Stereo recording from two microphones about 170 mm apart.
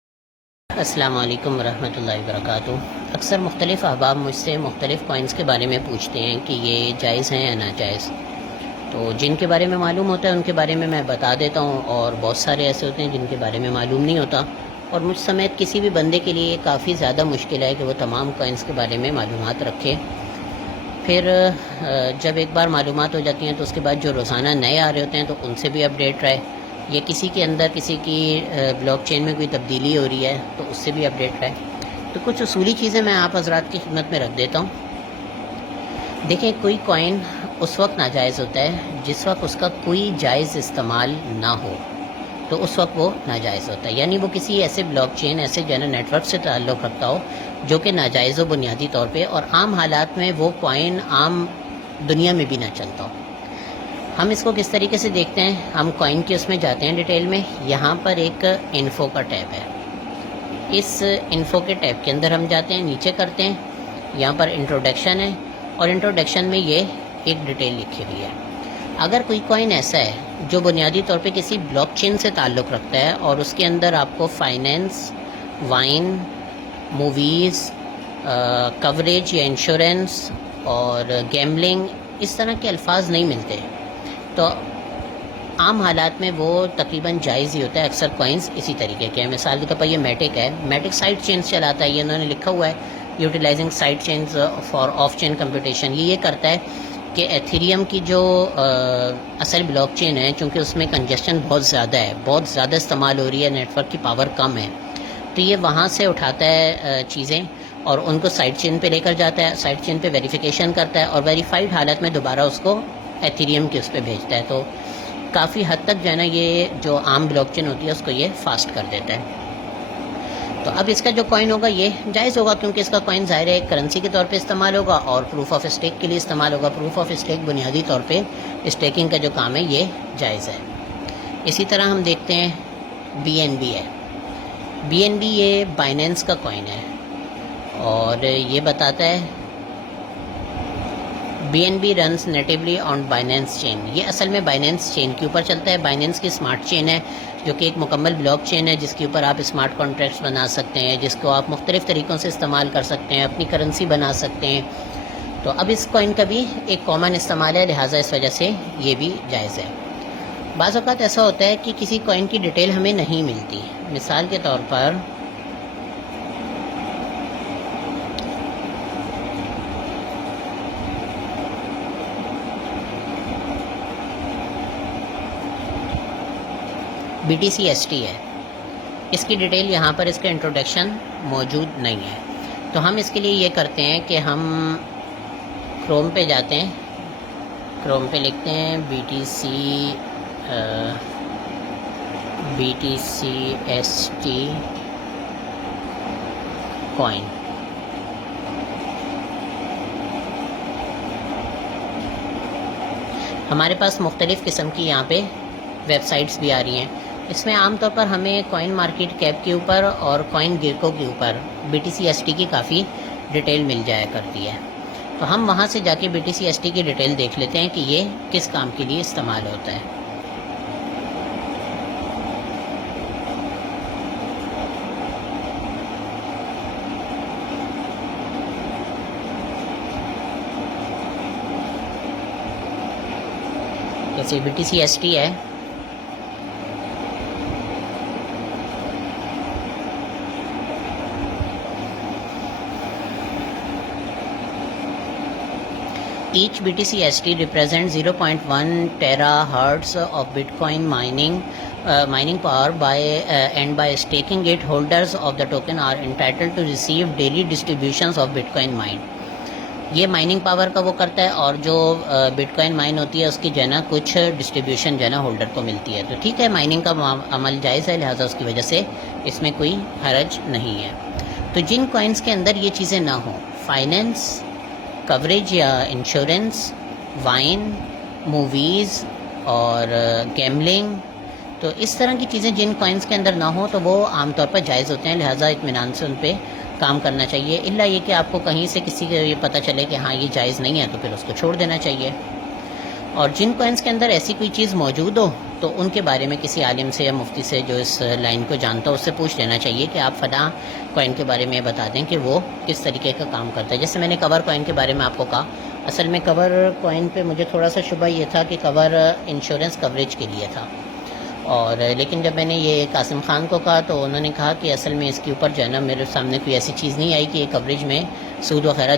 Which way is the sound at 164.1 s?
25° left (ahead or behind).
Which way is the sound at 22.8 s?
25° left (ahead or behind).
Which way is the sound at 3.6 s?
25° left (ahead or behind).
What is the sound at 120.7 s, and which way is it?
A woman's voice, 15° left (ahead or behind).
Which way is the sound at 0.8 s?
25° left (ahead or behind).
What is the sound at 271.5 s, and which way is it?
Speech, 25° left (ahead or behind).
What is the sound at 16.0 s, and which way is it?
Speech, 30° left (ahead or behind).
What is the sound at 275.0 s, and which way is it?
A woman's voice, 25° left (ahead or behind).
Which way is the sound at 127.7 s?
20° left (ahead or behind).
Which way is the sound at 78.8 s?
20° left (ahead or behind).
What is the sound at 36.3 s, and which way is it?
Speech, 20° left (ahead or behind).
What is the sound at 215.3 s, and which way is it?
Speech, 25° left (ahead or behind).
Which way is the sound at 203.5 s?
30° left (ahead or behind).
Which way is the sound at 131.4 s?
35° left (ahead or behind).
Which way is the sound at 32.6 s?
15° left (ahead or behind).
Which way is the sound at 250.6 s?
25° left (ahead or behind).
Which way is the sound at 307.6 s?
35° left (ahead or behind).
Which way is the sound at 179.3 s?
25° left (ahead or behind).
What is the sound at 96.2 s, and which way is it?
A woman's voice, 25° left (ahead or behind).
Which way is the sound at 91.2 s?
20° left (ahead or behind).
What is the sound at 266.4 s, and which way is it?
Speech, 25° left (ahead or behind).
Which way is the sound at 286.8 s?
20° left (ahead or behind).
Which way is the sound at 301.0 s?
30° left (ahead or behind).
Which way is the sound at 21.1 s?
20° left (ahead or behind).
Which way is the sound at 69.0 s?
25° left (ahead or behind).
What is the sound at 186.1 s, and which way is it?
A woman's voice, 25° left (ahead or behind).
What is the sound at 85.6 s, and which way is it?
Speech, 25° left (ahead or behind).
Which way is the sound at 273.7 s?
20° left (ahead or behind).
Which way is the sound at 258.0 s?
20° left (ahead or behind).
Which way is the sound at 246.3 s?
25° left (ahead or behind).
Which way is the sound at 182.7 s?
30° left (ahead or behind).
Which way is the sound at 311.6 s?
20° left (ahead or behind).